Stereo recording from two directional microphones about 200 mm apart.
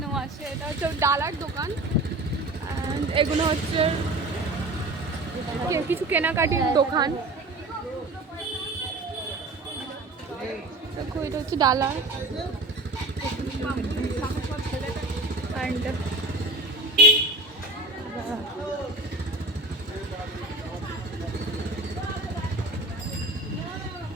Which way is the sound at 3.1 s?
25° right (ahead or behind).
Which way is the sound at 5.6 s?
10° right (ahead or behind).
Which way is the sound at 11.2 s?
20° right (ahead or behind).